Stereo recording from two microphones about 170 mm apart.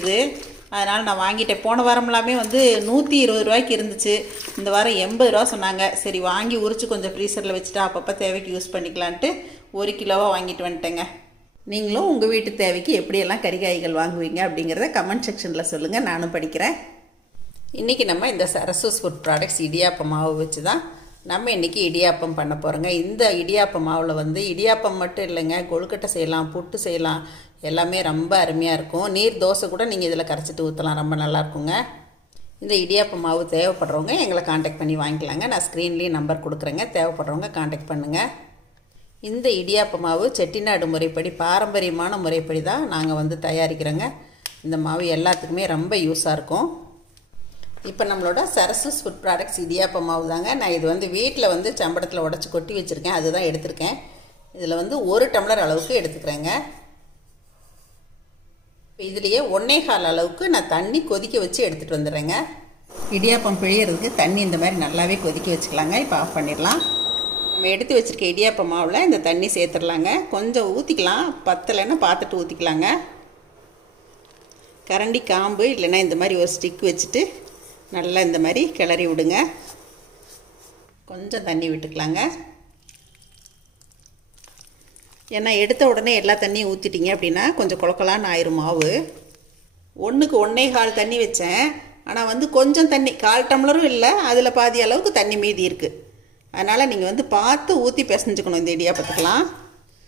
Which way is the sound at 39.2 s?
35° left (ahead or behind).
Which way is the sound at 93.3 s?
50° right (ahead or behind).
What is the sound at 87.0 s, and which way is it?
A woman's voice, 60° right (ahead or behind).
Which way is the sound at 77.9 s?
50° right (ahead or behind).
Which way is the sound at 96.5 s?
50° right (ahead or behind).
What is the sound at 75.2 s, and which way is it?
A woman's voice, 50° right (ahead or behind).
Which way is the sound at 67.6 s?
40° right (ahead or behind).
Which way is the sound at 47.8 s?
35° left (ahead or behind).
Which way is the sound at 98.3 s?
40° right (ahead or behind).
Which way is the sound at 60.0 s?
25° left (ahead or behind).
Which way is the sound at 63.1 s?
15° right (ahead or behind).